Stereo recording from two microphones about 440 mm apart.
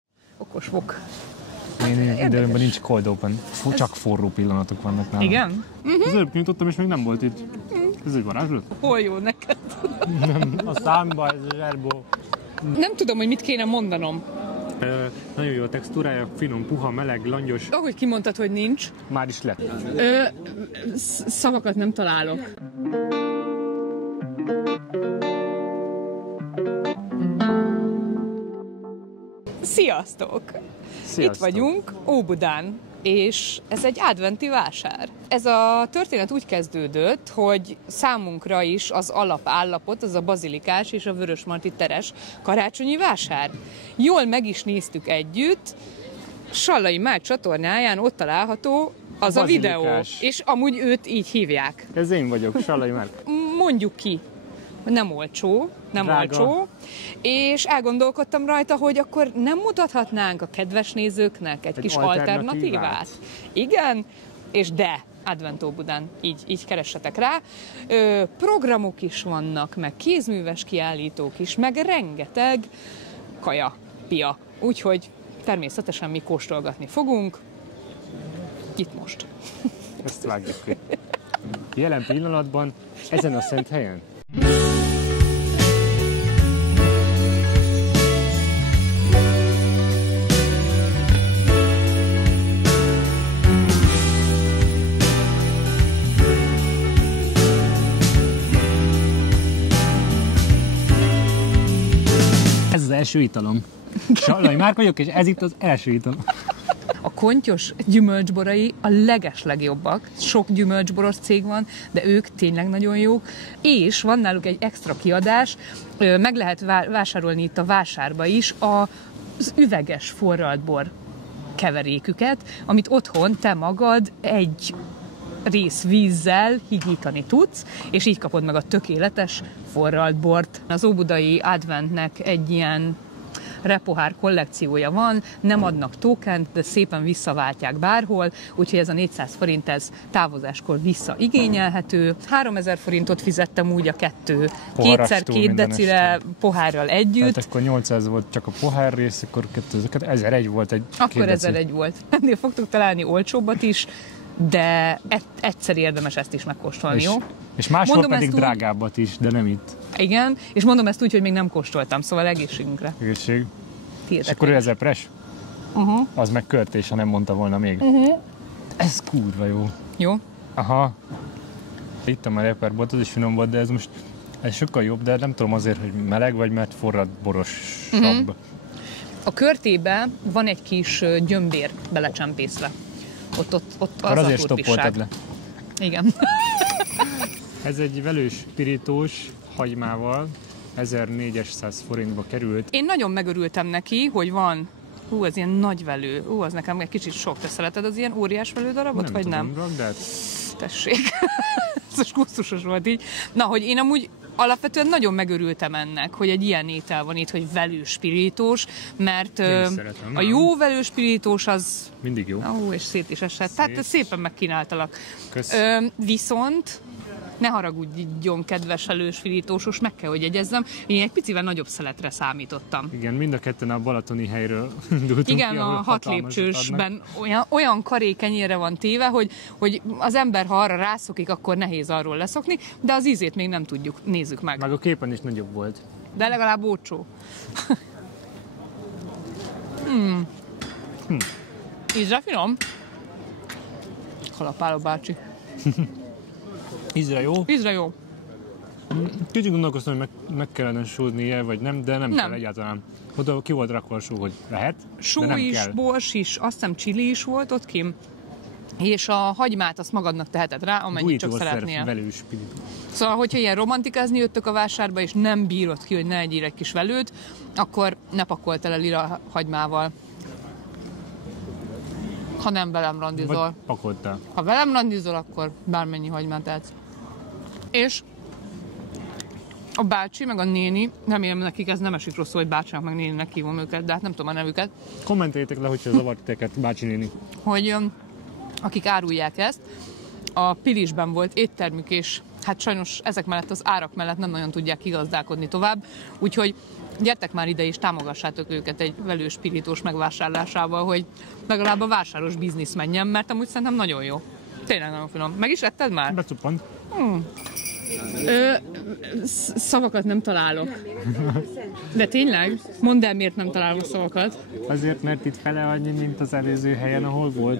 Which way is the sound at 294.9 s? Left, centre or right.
Right.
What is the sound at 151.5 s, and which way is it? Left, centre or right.
Speech, right.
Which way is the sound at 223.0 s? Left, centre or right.
Left.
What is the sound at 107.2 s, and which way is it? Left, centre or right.
Speech, right.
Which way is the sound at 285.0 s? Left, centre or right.
Left.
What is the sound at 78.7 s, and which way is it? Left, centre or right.
Speech, right.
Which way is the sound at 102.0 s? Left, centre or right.
Centre.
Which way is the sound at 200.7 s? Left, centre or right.
Right.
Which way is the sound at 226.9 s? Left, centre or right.
Right.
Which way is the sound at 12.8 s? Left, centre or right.
Right.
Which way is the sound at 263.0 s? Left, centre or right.
Right.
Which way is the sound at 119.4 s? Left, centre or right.
Right.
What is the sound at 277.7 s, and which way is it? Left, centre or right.
Speech, right.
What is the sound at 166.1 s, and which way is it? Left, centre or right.
Speech, left.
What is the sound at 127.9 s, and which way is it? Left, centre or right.
Speech, right.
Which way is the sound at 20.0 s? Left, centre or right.
Right.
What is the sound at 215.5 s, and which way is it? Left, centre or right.
Speech, right.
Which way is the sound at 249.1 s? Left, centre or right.
Left.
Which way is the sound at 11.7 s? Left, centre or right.
Right.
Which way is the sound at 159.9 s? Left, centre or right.
Right.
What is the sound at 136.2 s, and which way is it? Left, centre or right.
Speech, right.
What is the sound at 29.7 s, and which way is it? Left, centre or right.
Speech, right.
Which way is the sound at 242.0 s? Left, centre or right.
Right.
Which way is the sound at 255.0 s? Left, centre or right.
Right.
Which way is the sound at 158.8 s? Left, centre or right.
Left.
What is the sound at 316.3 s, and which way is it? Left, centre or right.
Speech, left.